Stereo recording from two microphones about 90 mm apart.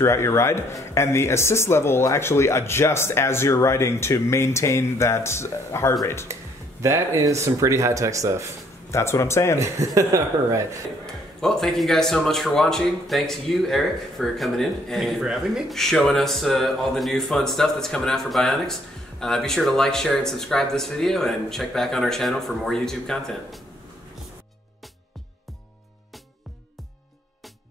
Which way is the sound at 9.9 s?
35° right (ahead or behind).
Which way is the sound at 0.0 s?
30° left (ahead or behind).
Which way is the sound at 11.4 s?
5° left (ahead or behind).